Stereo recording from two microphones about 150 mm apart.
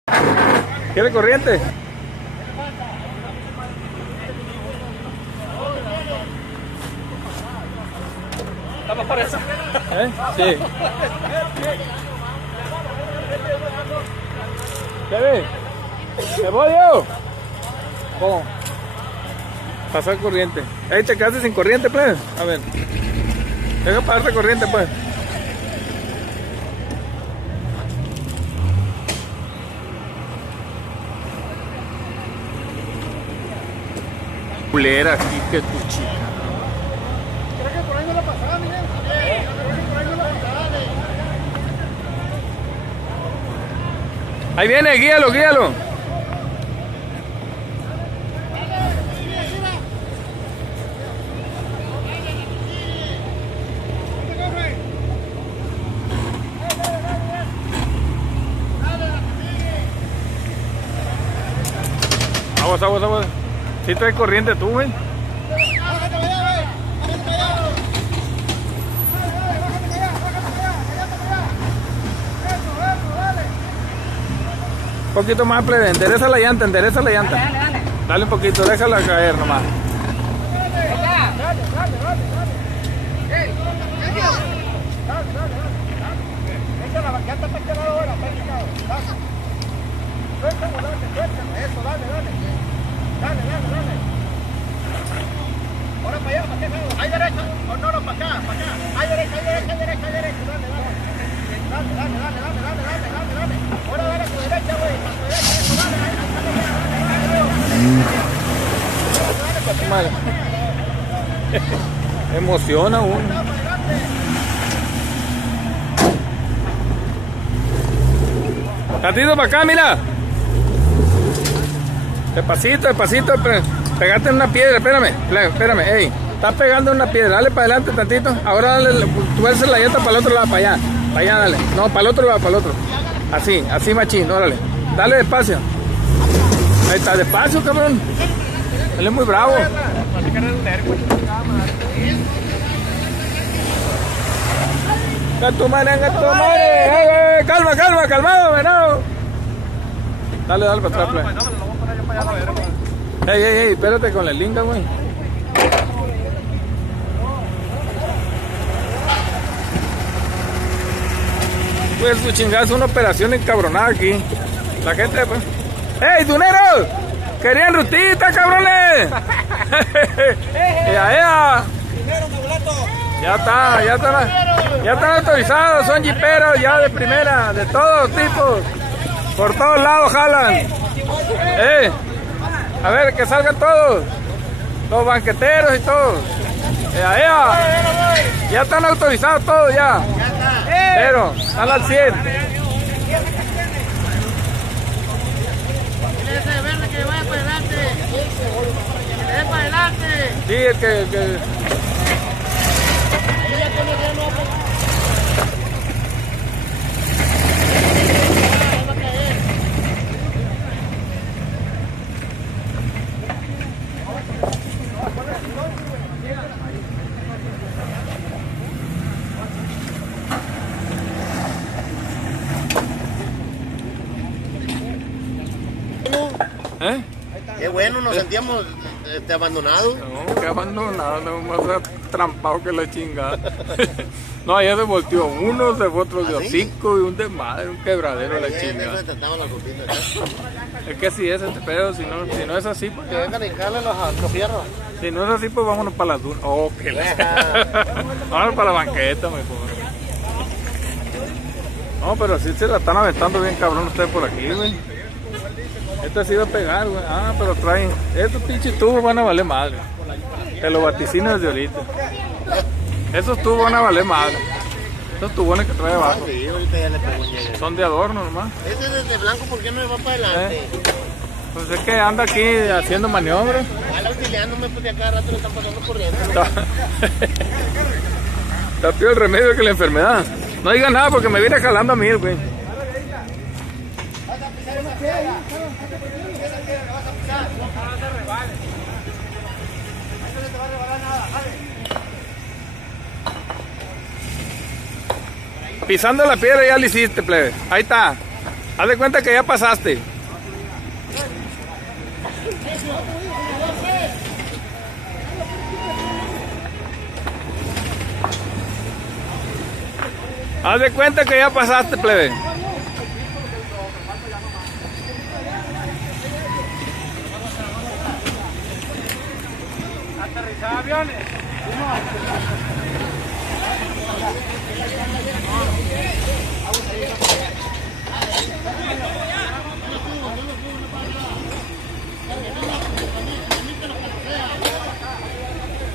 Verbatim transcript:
¿Quiere corriente? ¿Estamos por eso? ¿Eh? Sí. ¿Qué ves? ¿Me voy yo? ¿Cómo? Pasar corriente. Ahí te quedaste sin corriente, pues. A ver. Deja pasarte corriente, pues. Culera aquí, que tu chica. Creo que por ahí no la pasaba, Miguel. Creo que por ahí no la pasaba. Ahí viene, guíalo, guíalo. Aguas, aguas, aguas. Si traes corriente tú, güey. Un poquito más, plebe. Endereza la llanta, endereza la llanta. Dale, dale, dale. Dale un poquito, déjala caer nomás. Dale, dale, dale, dale, dale. Dale, dale, dale. Echa la llanta para este lado ahora, para este lado. Dale. Suéltame, dale, suéltame. Eso, dale, dale. Dale, dale, dale. Ahora para allá, para qué lado. Ahí derecha. O no, no, para acá, para acá. Ahí derecha, ahí derecha, ahí derecha, ahí derecha. Dale, dale. Dale, dale, dale, dale, dale, dale, dale, dale. Ahora dale a tu derecha, güey. A tu derecha, eso, dale, dale, dale, dale, dale, dale. Emociona uno. Tantito para acá, mira. Despacito, despacito, pegate en una piedra, espérame, espérame, ey, estás pegando en una piedra, dale para adelante tantito, ahora dale, tú haces la llanta para el otro lado, para allá, para allá, dale, no, para el otro lado, para el otro, así, así machín, órale, dale despacio, ahí está, despacio, cabrón, él es muy bravo. Gato madre, gato madre, calma, calma, calmado, venado. Dale, dale para atrás, play. Ey, ey, ey, espérate con la linda, güey. Pues su chingazo, una operación encabronada aquí. La gente, pues. ¡Ey, tuneros! ¡Querían rutita, cabrones! ¡Ea, ea! Ya está, ya están, ya están autorizados, son jiperos ya de primera, de todos tipos. Por todos lados jalan. Eh. A ver, que salgan todos. Los banqueteros y todos. ¡Ea, ea! Ya están autorizados todos ya. Pero, están al cien. Ese verde que vaya para adelante. Que le dé para adelante. Sí, el que... El que... ¿Eh? Qué bueno, nos sentíamos este, abandonados. No, qué abandonados, no más atrampados que la chingada. No, allá se volteó uno, se fue otro de hocico y un desmadre, un quebradero la chingada. Es que si es este pedo, si no, si no es así, pues que vengan y jalen los, los fierros. Si no es así, pues vámonos para las dunas. Oh, que la... Vámonos para la banqueta, mejor. No, pero sí se la están aventando bien cabrón ustedes por aquí, güey. Esta sí va a pegar, güey. Ah, pero traen... Estos pinches tubos van a valer madre. Te lo vaticino desde ahorita. Esos tubos van a valer madre. Esos tubones que trae abajo. Sí, ahorita ya le pego. Son de adorno nomás. Ese es de blanco, ¿por qué no va para adelante? ¿Eh? Pues es que anda aquí haciendo maniobras. Anda auxiliándome, pues de acá rato le están pasando por dentro. Está peor el remedio que la enfermedad. No diga nada porque me viene jalando a mí, güey. Pisando la piedra ya lo hiciste, plebe. Ahí está. Haz de cuenta que ya pasaste. Haz de cuenta que ya pasaste, plebe. ¿Aterrizar aviones?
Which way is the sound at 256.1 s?
25° left (ahead or behind).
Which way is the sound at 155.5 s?
65° left (ahead or behind).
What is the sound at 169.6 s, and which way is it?
Speech, 10° left (ahead or behind).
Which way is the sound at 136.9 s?
20° right (ahead or behind).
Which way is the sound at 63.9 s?
10° left (ahead or behind).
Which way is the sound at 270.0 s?
55° right (ahead or behind).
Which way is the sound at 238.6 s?
70° left (ahead or behind).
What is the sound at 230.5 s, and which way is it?
A man's voice, centre (ahead or behind).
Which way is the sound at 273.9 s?
60° right (ahead or behind).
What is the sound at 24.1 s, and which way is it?
Speech, 30° right (ahead or behind).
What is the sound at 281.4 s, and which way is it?
Speech, 15° left (ahead or behind).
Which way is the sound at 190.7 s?
Centre (ahead or behind).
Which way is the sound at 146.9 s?
20° right (ahead or behind).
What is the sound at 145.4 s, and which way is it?
Speech, 30° right (ahead or behind).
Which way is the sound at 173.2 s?
5° left (ahead or behind).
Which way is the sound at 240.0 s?
35° left (ahead or behind).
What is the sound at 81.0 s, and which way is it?
Vehicle, 40° right (ahead or behind).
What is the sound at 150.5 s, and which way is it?
Speech, 20° right (ahead or behind).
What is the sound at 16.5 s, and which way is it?
Speech, 25° right (ahead or behind).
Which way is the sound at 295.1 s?
35° right (ahead or behind).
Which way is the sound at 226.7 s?
Centre (ahead or behind).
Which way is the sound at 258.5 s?
35° left (ahead or behind).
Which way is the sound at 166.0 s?
20° left (ahead or behind).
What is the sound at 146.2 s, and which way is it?
Speech, 35° right (ahead or behind).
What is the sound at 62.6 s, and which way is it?
Vehicle, 5° left (ahead or behind).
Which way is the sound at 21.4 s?
5° right (ahead or behind).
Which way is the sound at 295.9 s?
Centre (ahead or behind).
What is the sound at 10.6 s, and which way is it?
Speech, 55° left (ahead or behind).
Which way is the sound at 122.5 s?
20° right (ahead or behind).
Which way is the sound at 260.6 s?
20° left (ahead or behind).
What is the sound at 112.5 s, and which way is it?
Speech, 15° right (ahead or behind).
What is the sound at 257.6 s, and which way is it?
Speech, 15° left (ahead or behind).